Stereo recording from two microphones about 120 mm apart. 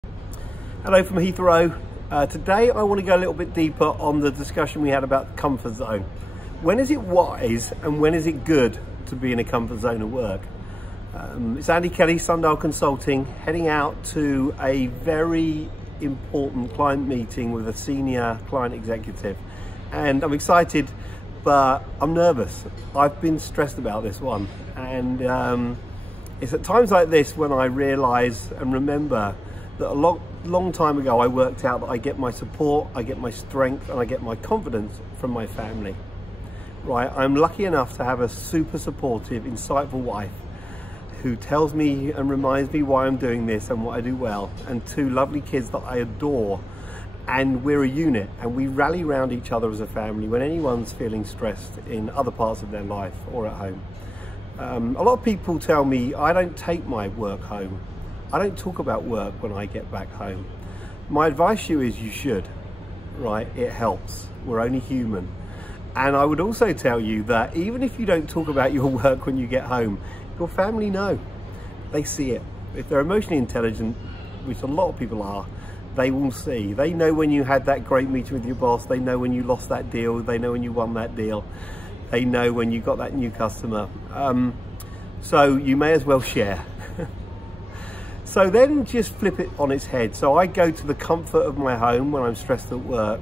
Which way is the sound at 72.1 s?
10° left (ahead or behind).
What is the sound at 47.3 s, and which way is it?
Speech, 10° left (ahead or behind).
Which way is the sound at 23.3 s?
10° left (ahead or behind).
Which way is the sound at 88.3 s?
10° left (ahead or behind).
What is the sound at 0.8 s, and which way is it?
Speech, 10° left (ahead or behind).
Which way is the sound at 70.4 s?
10° left (ahead or behind).